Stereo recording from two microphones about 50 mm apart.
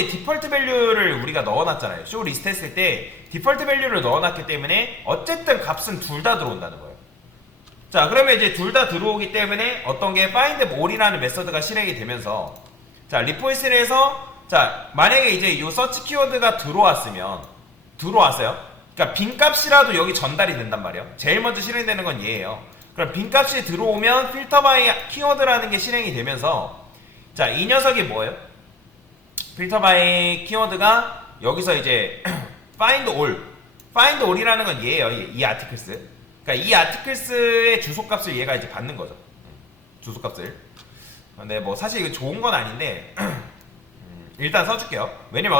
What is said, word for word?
디폴트 밸류를 우리가 넣어놨잖아요. 쇼 리스트 했을 때 디폴트 밸류를 넣어놨기 때문에 어쨌든 값은 둘 다 들어온다는 거예요. 자, 그러면 이제 둘 다 들어오기 때문에 어떤 게 find all이라는 메서드가 실행이 되면서, 자, 리포지터리에서 자, 만약에 이제 이 서치 키워드가 들어왔으면 들어왔어요. 그러니까 빈값이라도 여기 전달이 된단 말이에요. 제일 먼저 실행되는 건 얘예요. 그럼 빈값이 들어오면 필터 바이 키워드라는 게 실행이 되면서, 자, 이 녀석이 뭐예요? 필터 바이 키워드가 여기서 이제 find all, find all이라는 건 얘예요. 이 아티클스. 그러니까 이 아티클스의 주소값을 얘가 이제 받는 거죠. 주소값을. 근데 뭐 사실 이거 좋은 건 아닌데 일단 써줄게요. 왜냐면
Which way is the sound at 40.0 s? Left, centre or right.
Right.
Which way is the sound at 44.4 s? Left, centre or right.
Right.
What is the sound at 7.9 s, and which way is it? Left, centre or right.
A man's voice, right.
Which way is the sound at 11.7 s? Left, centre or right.
Right.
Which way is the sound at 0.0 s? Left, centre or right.
Right.